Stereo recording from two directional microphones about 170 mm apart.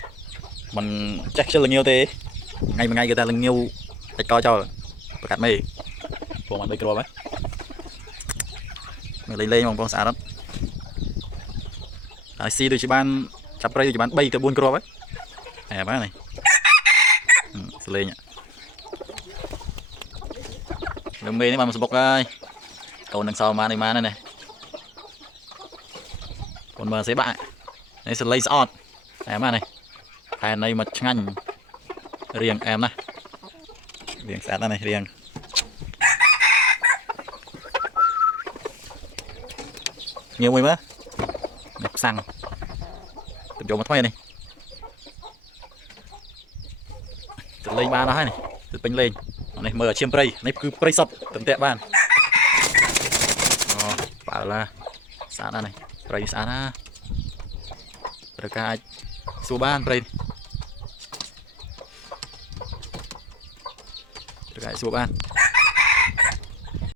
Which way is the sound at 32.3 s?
5° left (ahead or behind).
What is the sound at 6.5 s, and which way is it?
Speech, 25° left (ahead or behind).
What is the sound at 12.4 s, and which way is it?
Speech, 5° right (ahead or behind).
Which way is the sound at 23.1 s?
Centre (ahead or behind).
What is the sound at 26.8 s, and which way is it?
Speech, 5° left (ahead or behind).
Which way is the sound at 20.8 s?
Centre (ahead or behind).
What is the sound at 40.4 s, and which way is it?
Speech, 20° right (ahead or behind).